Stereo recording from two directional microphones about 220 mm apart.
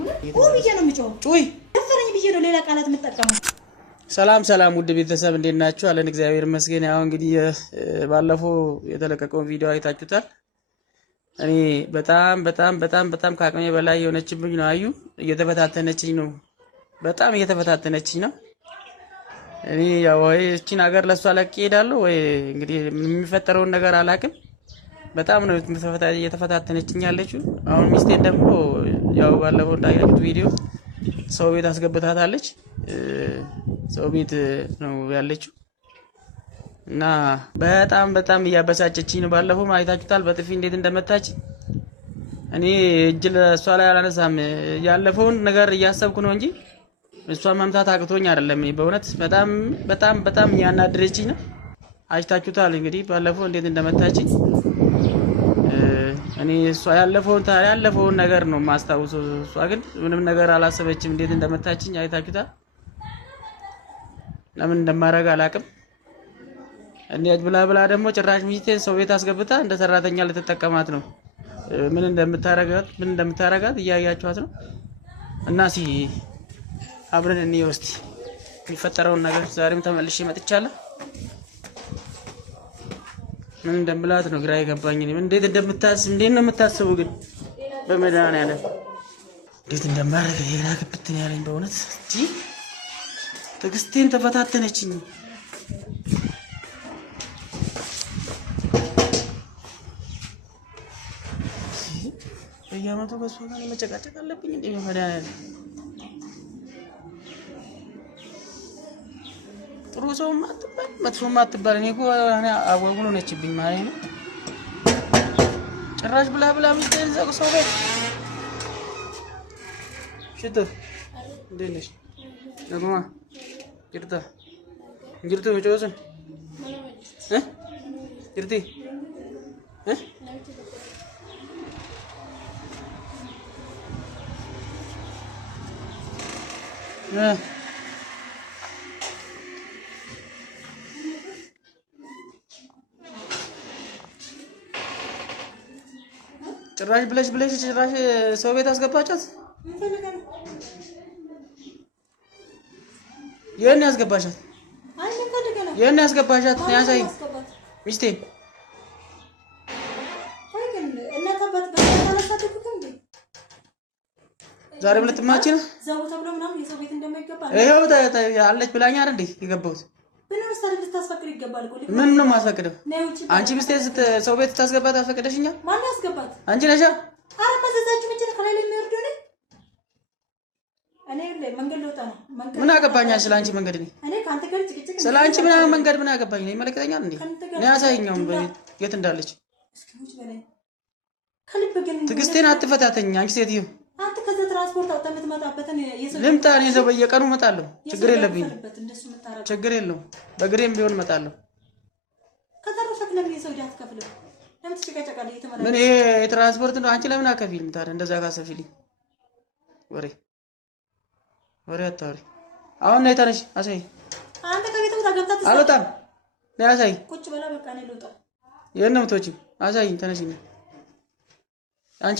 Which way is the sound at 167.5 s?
40° left (ahead or behind).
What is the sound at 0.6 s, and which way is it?
Speech, 55° left (ahead or behind).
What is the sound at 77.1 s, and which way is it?
Speech, 50° left (ahead or behind).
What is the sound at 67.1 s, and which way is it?
Speech, 55° left (ahead or behind).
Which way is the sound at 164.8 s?
45° left (ahead or behind).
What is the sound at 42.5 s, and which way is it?
Speech, 55° left (ahead or behind).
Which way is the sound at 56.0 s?
55° left (ahead or behind).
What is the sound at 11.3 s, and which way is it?
Speech, 55° left (ahead or behind).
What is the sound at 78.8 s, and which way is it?
Speech, 60° left (ahead or behind).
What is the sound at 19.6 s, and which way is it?
Speech, 55° left (ahead or behind).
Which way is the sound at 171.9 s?
40° left (ahead or behind).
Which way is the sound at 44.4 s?
60° left (ahead or behind).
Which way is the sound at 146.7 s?
45° left (ahead or behind).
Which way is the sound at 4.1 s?
50° left (ahead or behind).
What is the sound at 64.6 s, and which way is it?
A man's voice, 55° left (ahead or behind).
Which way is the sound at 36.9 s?
50° left (ahead or behind).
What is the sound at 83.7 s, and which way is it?
Speech, 55° left (ahead or behind).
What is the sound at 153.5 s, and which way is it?
A man's voice, 45° left (ahead or behind).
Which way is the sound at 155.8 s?
45° left (ahead or behind).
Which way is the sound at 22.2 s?
55° left (ahead or behind).